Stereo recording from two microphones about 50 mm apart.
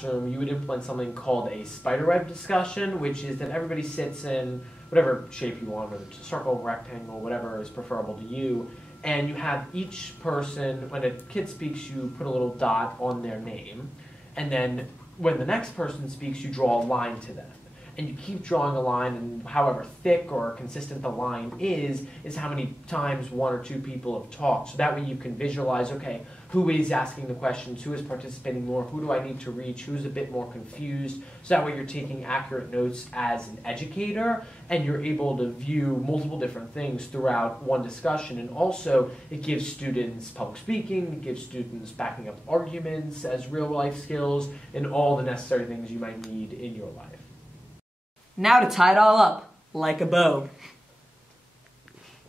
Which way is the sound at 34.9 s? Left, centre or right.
Centre.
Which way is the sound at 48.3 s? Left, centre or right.
Centre.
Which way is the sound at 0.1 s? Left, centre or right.
Centre.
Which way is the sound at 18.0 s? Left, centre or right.
Centre.